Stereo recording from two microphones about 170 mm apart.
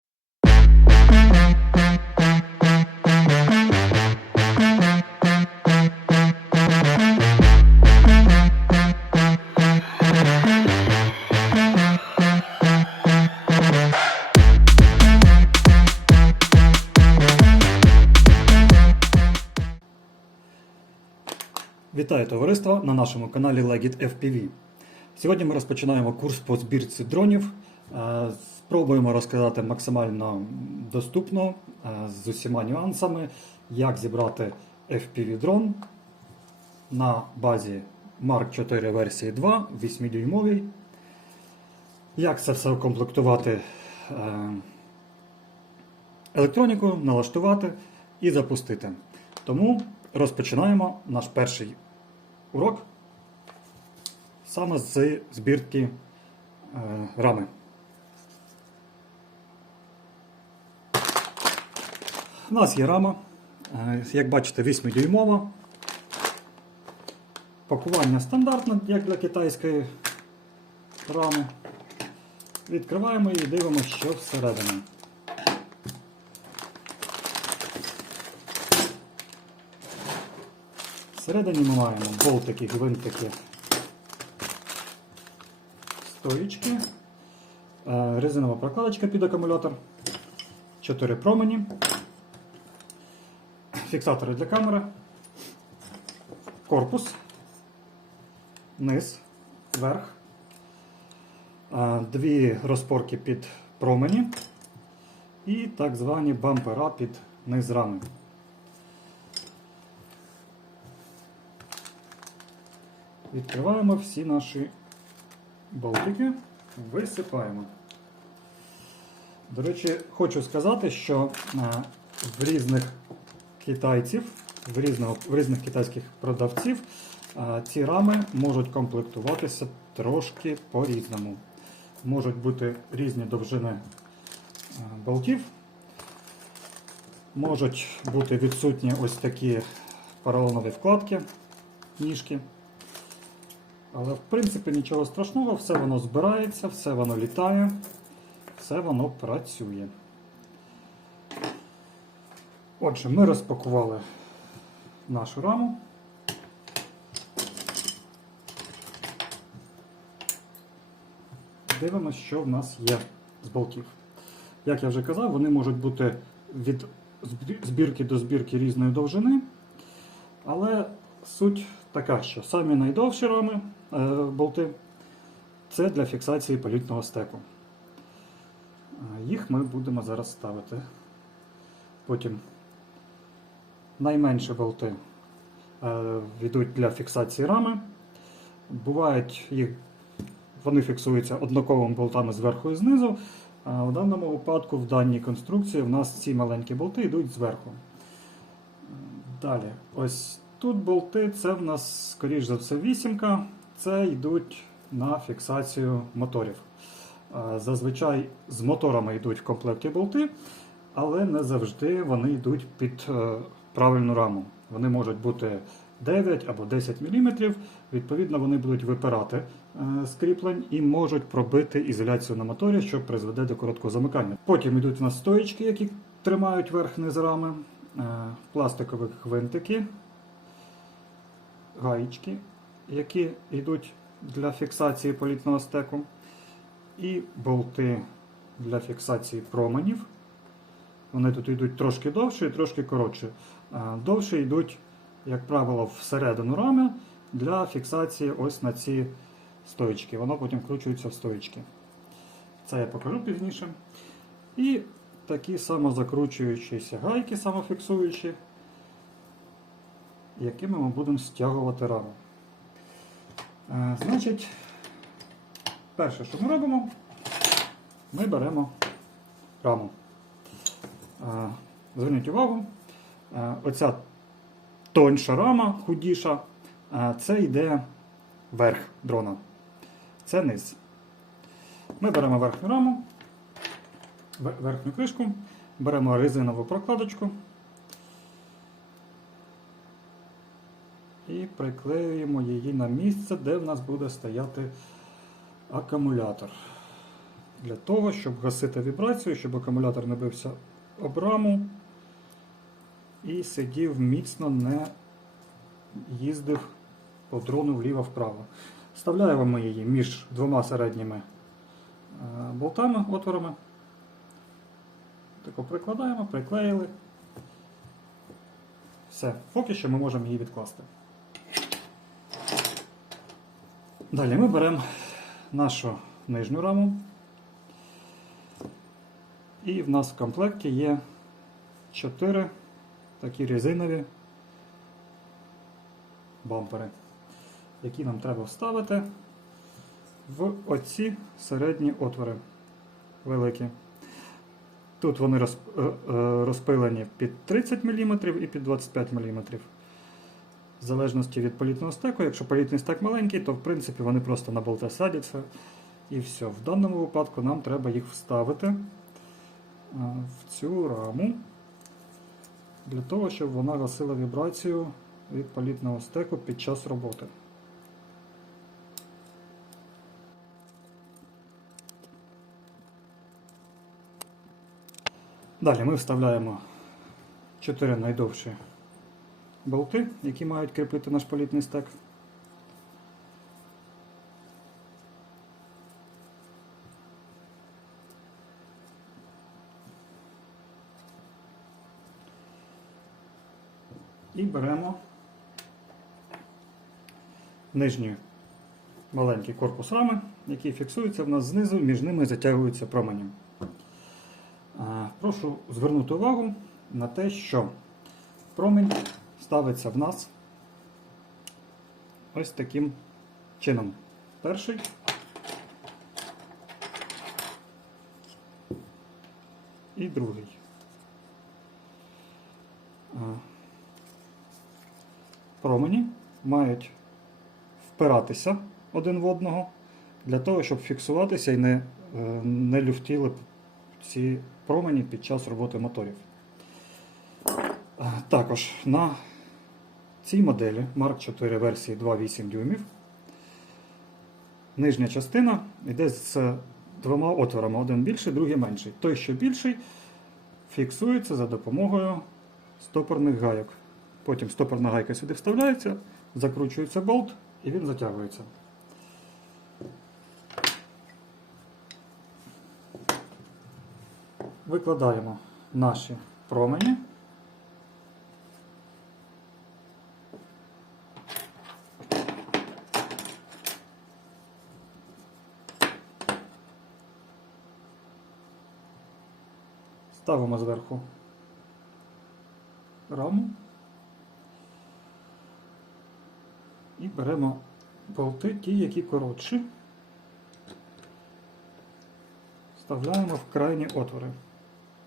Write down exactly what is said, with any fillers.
Вітаю товариство на нашому каналі Legit еф пі ві. Сьогодні ми розпочинаємо курс по збірці дронів. Спробуємо розказати максимально доступно, з усіма нюансами, як зібрати еф пі ві дрон на базі Марк чотири версії два, восьмидюймовій. Як це все укомплектувати електроніку, налаштувати і запустити. Тому розпочинаємо наш перший урок саме з збірки е, рами. У нас є рама, е, як бачите, восьмидюймова. Пакування стандартне, як для китайської рами. Відкриваємо її і дивимося, що всередині. Всередині ми маємо болтики, гвинтики, стоїчки, резинова прокладочка під акумулятор, чотири промені, фіксатори для камери, корпус, низ, верх, дві розпорки під промені і так звані бампера під низ рами. Відкриваємо всі наші болтики, висипаємо. До речі, хочу сказати, що в різних китайців, в, різного, в різних китайських продавців ці рами можуть комплектуватися трошки по-різному. Можуть бути різні довжини болтів, можуть бути відсутні ось такі поролонові вкладки, ніжки. Але в принципі нічого страшного, все воно збирається, все воно літає, все воно працює. Отже, ми розпакували нашу раму. Дивимося, що в нас є з болтів. Як я вже казав, вони можуть бути від збірки до збірки різної довжини, але суть така, що самі найдовші рами, е, болти, це для фіксації політного стеку. Їх ми будемо зараз ставити. Потім найменші болти е, йдуть для фіксації рами. Бувають, їх, вони фіксуються однаковими болтами зверху і знизу. А в даному випадку, в даній конструкції, в нас ці маленькі болти йдуть зверху. Далі, ось тут болти, це в нас, скоріш за все, вісімка, це йдуть на фіксацію моторів. Зазвичай з моторами йдуть в комплекті болти, але не завжди вони йдуть під правильну раму. Вони можуть бути дев'ять або десять міліметрів, відповідно вони будуть випирати з кріплень і можуть пробити ізоляцію на моторі, що призведе до короткого замикання. Потім йдуть у нас стоїчки, які тримають верх-низ рами, пластикові гвинтики, гаєчки, які йдуть для фіксації політного стеку, і болти для фіксації променів. Вони тут йдуть трошки довше і трошки коротше. Довше йдуть, як правило, всередину рами для фіксації ось на ці стоїчки. Воно потім вкручується в стоїчки. Це я покажу пізніше. І такі самозакручуючіся гайки, самофіксуючі, якими ми будемо стягувати раму. Е, значить, перше, що ми робимо, ми беремо раму. Е, зверніть увагу, е, оця тоньша рама, худіша, е, це йде верх дрона, це низ. Ми беремо верхню раму, верхню кришку, беремо резинову прокладочку і приклеюємо її на місце, де в нас буде стояти акумулятор. Для того, щоб гасити вібрацію, щоб акумулятор не бився об раму і сидів міцно, не їздив по дрону вліво-вправо. Вставляємо ми її між двома середніми болтами, отворами. Тако прикладаємо, приклеїли. Все, поки що ми можемо її відкласти. Далі ми беремо нашу нижню раму. І в нас в комплекті є чотири такі резинові бампери, які нам треба вставити в оці середні отвори великі. Тут вони розпилені під тридцять міліметрів і під двадцять п'ять міліметрів. В залежності від політного стеку. Якщо політний стек маленький, то в принципі вони просто на болти садяться і все. В даному випадку нам треба їх вставити в цю раму, для того, щоб вона гасила вібрацію від політного стеку під час роботи. Далі ми вставляємо чотири найдовші болти, які мають кріпити наш політний стек. І беремо нижній маленький корпус рами, який фіксується в нас знизу, між ними затягується променем. Прошу звернути увагу на те, що промінь ставиться в нас ось таким чином. Перший, і другий. Промені мають впиратися один в одного, для того, щоб фіксуватися і не, не люфтіли ці промені під час роботи моторів. Також на цій моделі Марк чотири версії два вісім дюймів нижня частина йде з двома отворами, один більший, другий менший. Той, що більший, фіксується за допомогою стопорних гайок. Потім стопорна гайка сюди вставляється, закручується болт і він затягується. Викладаємо наші промені. Ставимо зверху раму і беремо болти, ті, які коротші, вставляємо в крайні отвори.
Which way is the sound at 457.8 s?
35° right (ahead or behind).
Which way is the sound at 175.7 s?
40° right (ahead or behind).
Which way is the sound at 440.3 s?
50° right (ahead or behind).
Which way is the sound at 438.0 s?
50° right (ahead or behind).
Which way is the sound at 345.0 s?
45° right (ahead or behind).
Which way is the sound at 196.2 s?
35° right (ahead or behind).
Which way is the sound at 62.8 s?
50° right (ahead or behind).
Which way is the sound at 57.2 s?
60° right (ahead or behind).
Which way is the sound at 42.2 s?
50° right (ahead or behind).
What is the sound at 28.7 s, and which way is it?
Speech, 50° right (ahead or behind).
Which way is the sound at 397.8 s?
55° right (ahead or behind).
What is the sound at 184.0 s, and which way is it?
Speech, 40° right (ahead or behind).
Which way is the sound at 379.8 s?
50° right (ahead or behind).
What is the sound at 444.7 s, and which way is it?
Speech, 50° right (ahead or behind).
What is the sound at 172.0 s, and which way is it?
Speech, 40° right (ahead or behind).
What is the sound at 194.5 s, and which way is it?
Speech, 35° right (ahead or behind).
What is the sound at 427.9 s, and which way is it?
Speech, 50° right (ahead or behind).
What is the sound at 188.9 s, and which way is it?
Speech, 35° right (ahead or behind).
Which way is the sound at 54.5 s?
55° right (ahead or behind).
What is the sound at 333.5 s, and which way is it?
Speech, 50° right (ahead or behind).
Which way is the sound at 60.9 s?
20° right (ahead or behind).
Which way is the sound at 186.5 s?
35° right (ahead or behind).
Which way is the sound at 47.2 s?
50° right (ahead or behind).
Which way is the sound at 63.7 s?
75° right (ahead or behind).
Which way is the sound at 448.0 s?
50° right (ahead or behind).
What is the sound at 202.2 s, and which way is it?
Speech, 40° right (ahead or behind).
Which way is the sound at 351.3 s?
45° right (ahead or behind).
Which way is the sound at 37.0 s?
50° right (ahead or behind).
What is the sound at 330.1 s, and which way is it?
Speech, 40° right (ahead or behind).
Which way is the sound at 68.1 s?
45° right (ahead or behind).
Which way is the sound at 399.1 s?
55° right (ahead or behind).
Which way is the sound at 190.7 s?
40° right (ahead or behind).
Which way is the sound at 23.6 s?
55° right (ahead or behind).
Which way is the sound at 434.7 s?
50° right (ahead or behind).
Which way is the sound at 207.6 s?
40° right (ahead or behind).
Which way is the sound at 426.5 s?
45° right (ahead or behind).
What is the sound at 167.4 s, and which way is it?
Speech, 30° right (ahead or behind).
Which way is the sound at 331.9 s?
45° right (ahead or behind).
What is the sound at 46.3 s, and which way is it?
Speech, 55° right (ahead or behind).